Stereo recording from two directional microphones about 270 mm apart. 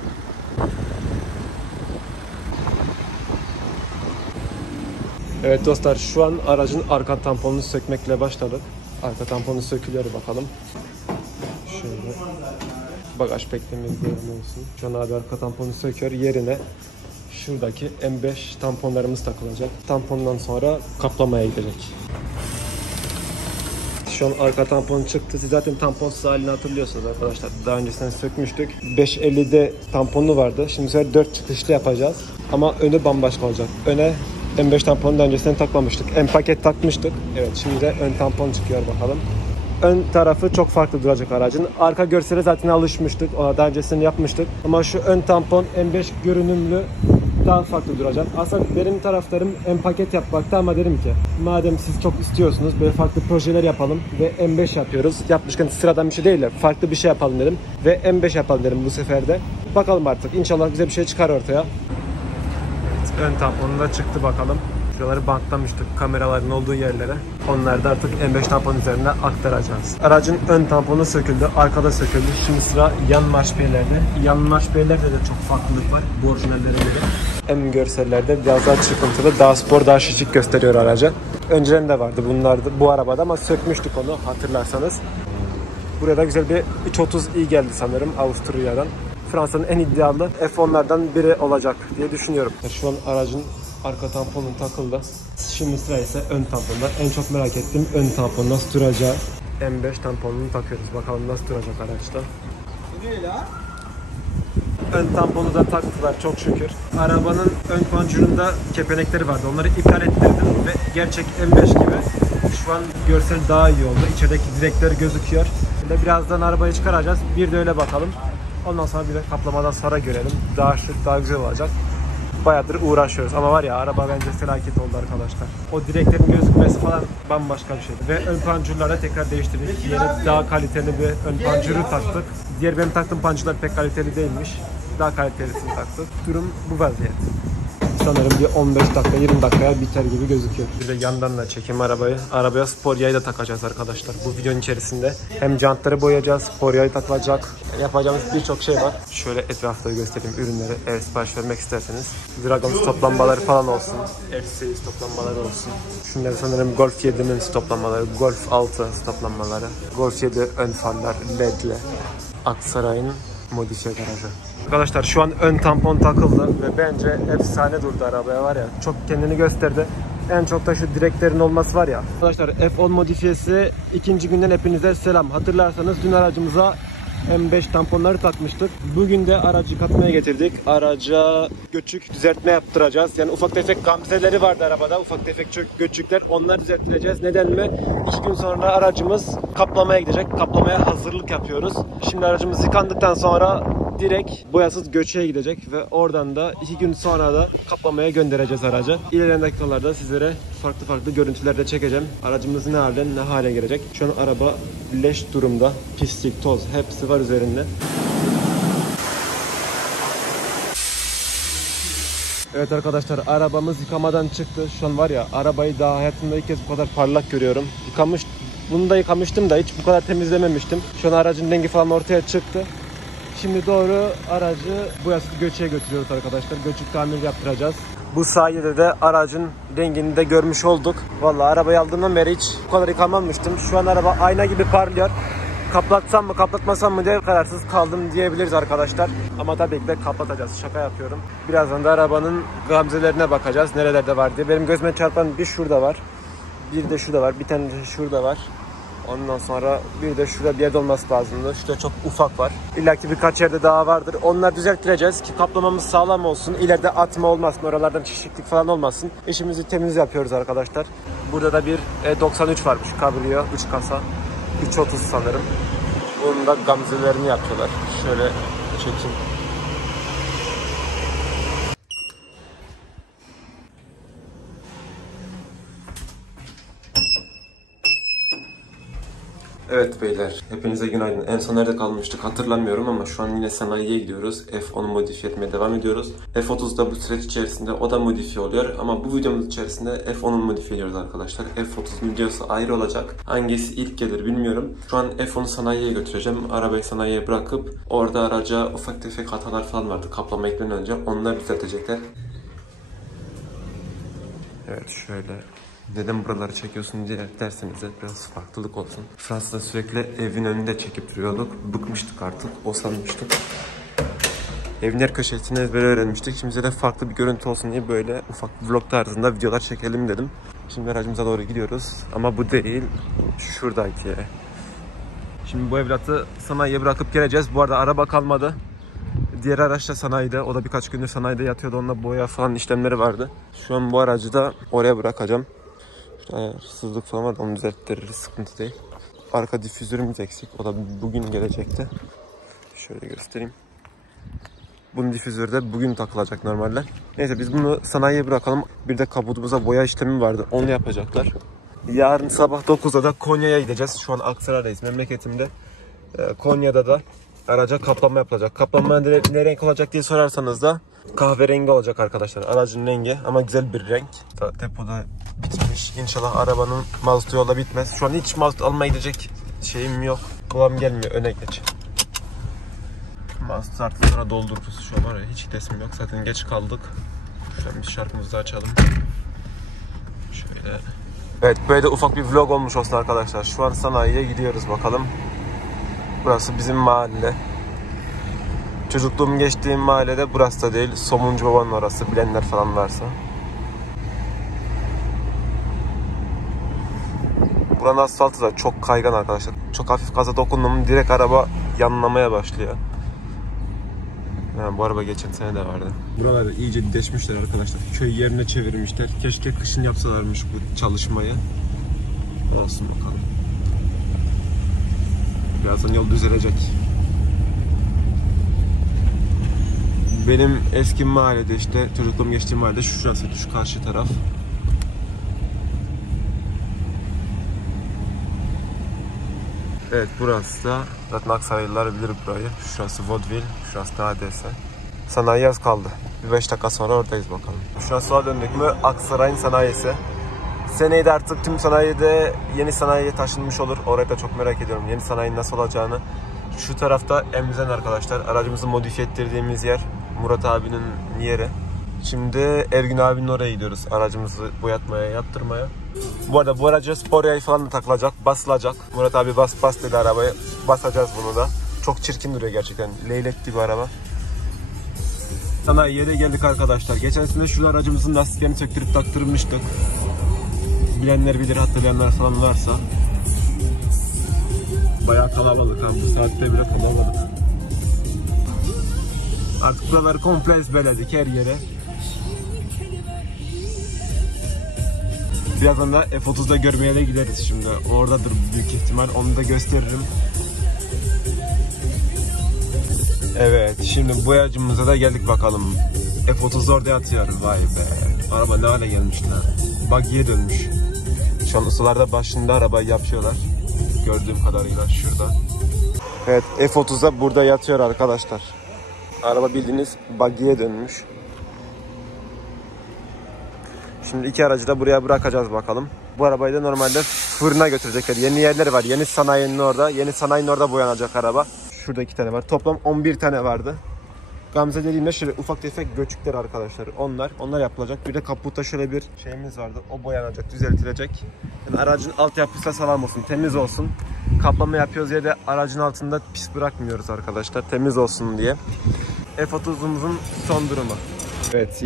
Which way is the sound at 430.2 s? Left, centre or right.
Centre.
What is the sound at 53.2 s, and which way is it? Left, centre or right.
Speech, centre.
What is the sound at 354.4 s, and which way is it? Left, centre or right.
Speech, right.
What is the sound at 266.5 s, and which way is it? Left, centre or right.
A man's voice, centre.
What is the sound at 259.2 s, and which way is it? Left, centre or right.
A man's voice, centre.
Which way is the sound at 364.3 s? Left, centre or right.
Centre.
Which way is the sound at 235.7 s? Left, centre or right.
Centre.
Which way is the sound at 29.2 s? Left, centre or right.
Centre.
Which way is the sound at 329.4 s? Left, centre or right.
Centre.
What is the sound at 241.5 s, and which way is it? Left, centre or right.
Speech, centre.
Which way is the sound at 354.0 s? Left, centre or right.
Centre.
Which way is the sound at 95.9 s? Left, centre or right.
Centre.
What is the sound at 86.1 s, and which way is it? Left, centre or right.
Speech, centre.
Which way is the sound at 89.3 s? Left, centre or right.
Centre.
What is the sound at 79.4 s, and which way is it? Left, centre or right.
A man's voice, centre.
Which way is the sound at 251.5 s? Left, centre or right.
Right.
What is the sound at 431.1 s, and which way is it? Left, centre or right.
Speech, centre.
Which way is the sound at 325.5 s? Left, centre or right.
Centre.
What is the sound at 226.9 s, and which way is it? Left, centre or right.
Speech, centre.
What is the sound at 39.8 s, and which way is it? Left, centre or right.
Speech, centre.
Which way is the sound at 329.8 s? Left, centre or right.
Centre.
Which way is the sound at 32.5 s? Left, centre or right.
Centre.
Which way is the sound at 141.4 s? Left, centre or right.
Centre.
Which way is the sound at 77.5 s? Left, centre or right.
Centre.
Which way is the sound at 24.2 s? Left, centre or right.
Right.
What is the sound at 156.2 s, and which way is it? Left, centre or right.
A man's voice, centre.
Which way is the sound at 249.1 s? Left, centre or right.
Centre.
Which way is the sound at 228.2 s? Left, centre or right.
Centre.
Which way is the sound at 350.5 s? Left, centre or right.
Centre.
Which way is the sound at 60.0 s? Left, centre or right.
Centre.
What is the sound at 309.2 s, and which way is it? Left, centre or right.
Speech, centre.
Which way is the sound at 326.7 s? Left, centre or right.
Centre.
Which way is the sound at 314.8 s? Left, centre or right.
Centre.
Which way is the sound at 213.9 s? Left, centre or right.
Centre.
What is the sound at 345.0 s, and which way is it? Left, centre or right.
Speech, centre.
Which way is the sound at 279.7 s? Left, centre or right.
Centre.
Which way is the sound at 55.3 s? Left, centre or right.
Centre.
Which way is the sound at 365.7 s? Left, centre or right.
Centre.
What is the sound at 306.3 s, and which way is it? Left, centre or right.
Speech, centre.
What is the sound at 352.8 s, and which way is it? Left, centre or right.
Speech, centre.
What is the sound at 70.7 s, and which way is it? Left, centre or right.
Speech, centre.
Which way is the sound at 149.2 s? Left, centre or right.
Centre.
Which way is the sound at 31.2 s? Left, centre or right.
Centre.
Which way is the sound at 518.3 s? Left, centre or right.
Centre.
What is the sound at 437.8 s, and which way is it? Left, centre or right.
Speech, centre.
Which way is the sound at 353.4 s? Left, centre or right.
Centre.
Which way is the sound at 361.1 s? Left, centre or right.
Right.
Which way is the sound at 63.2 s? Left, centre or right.
Centre.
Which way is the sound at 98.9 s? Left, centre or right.
Centre.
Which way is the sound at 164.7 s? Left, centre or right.
Centre.